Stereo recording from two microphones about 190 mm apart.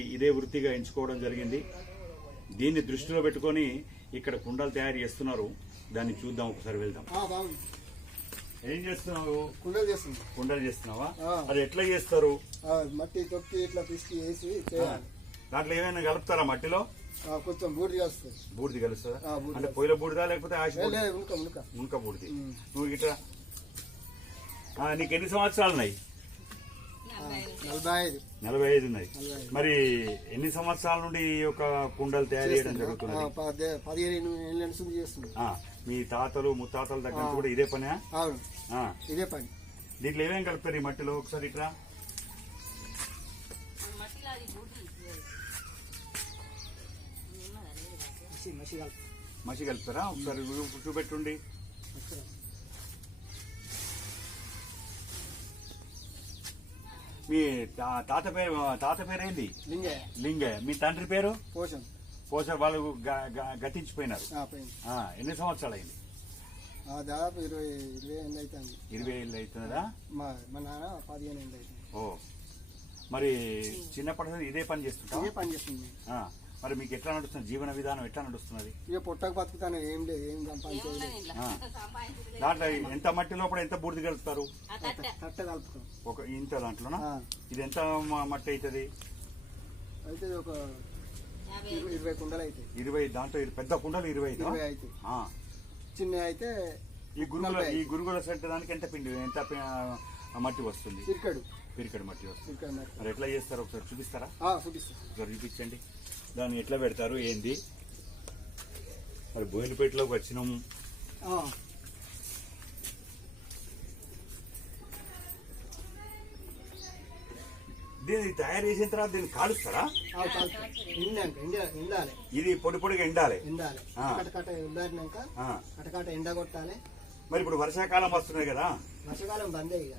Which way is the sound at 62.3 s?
10° left (ahead or behind).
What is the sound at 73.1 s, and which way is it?
A man's voice, 10° left (ahead or behind).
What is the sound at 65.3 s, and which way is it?
A man's voice, 10° left (ahead or behind).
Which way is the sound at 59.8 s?
5° left (ahead or behind).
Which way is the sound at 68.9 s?
10° left (ahead or behind).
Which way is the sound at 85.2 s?
15° right (ahead or behind).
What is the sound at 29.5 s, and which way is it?
Speech, 10° left (ahead or behind).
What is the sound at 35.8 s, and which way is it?
Speech, 15° left (ahead or behind).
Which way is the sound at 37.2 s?
Centre (ahead or behind).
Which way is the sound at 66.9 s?
15° right (ahead or behind).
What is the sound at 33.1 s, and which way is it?
A man's voice, 5° right (ahead or behind).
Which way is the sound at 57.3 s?
5° left (ahead or behind).